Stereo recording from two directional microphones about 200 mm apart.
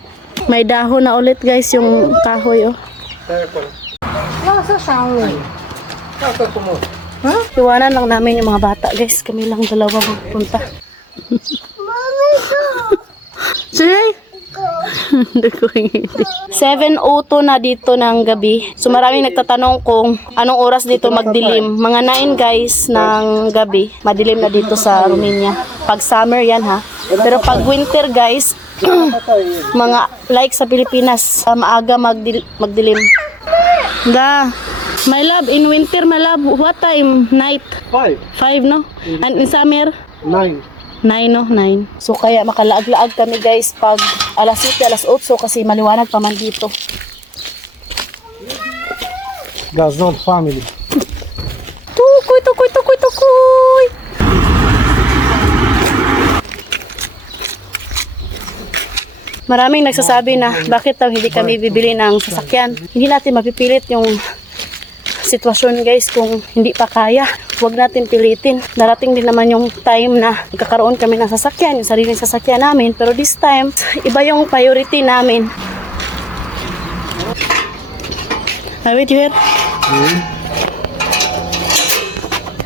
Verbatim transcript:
May dahon na ulit guys yung kahoy oh. Nasa siyang. Nasa kumo. Ha? Iwanan lang namin yung mga bata guys. Kami lang dalawa magpunta. Mami ko. Sige. seven oh two na dito ng gabi. So maraming nagtatanong kung anong oras dito magdilim. Mga nine guys ng gabi. Madilim na dito sa Romania. Pag summer yan ha. Pero pag winter guys, mga like sa Pilipinas, uh, maaga magdil magdilim. Da. My love, in winter my love, what time? Night? Five. Five no? And in summer? Nine. Nine no? Nine. So kaya makalaag-laag kami guys pag alas siyete, alas otso kasi maliwanag pa man dito. Gazon family. Tukoy, tukoy, tukoy, tukoy. Maraming nagsasabi na bakit daw hindi kami bibili ng sasakyan. Hindi natin mapipilit yung sitwasyon guys kung hindi pa kaya. Huwag natin pilitin. Darating din naman yung time na magkakaroon kami ng sasakyan, yung sariling sasakyan namin. Pero this time, iba yung priority namin. I wait you here. Mm-hmm.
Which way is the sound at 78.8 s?
35° left (ahead or behind).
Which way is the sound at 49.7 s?
20° left (ahead or behind).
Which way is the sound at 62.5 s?
15° left (ahead or behind).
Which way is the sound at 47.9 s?
30° right (ahead or behind).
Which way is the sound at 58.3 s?
60° right (ahead or behind).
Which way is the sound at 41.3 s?
25° left (ahead or behind).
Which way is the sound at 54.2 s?
15° right (ahead or behind).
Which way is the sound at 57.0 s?
10° right (ahead or behind).